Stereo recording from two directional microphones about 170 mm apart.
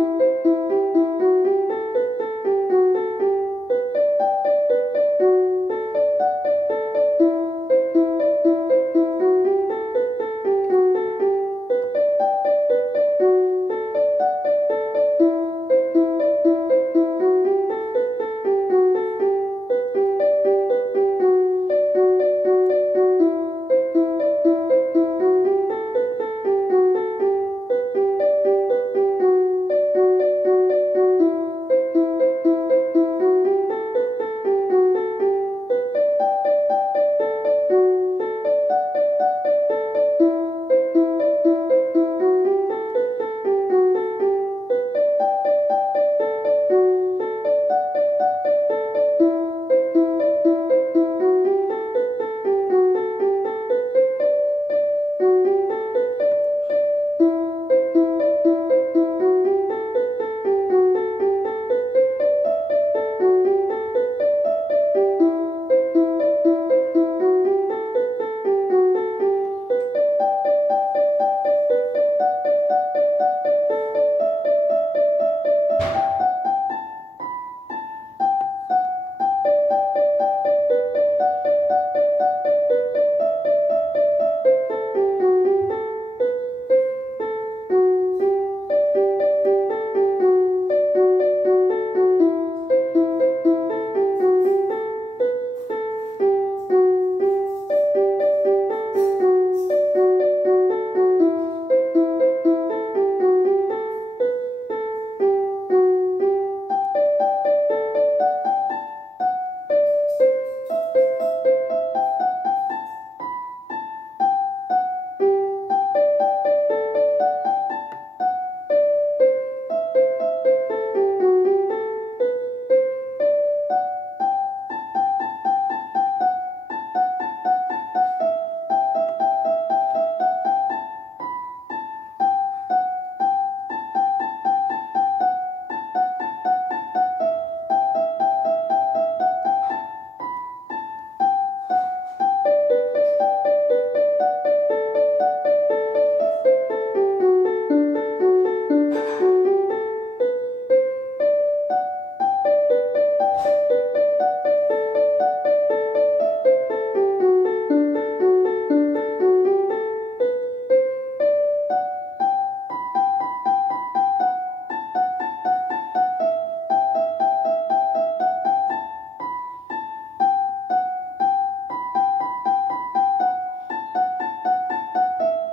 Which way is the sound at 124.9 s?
45° right (ahead or behind).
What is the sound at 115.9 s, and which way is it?
Music, 40° left (ahead or behind).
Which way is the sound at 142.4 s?
40° left (ahead or behind).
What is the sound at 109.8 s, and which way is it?
Music, 45° left (ahead or behind).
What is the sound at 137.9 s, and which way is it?
Music, 45° left (ahead or behind).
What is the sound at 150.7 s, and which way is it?
Music, 50° left (ahead or behind).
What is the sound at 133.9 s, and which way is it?
Music, 45° right (ahead or behind).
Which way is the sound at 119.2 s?
45° left (ahead or behind).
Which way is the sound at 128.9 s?
45° left (ahead or behind).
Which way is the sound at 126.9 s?
40° right (ahead or behind).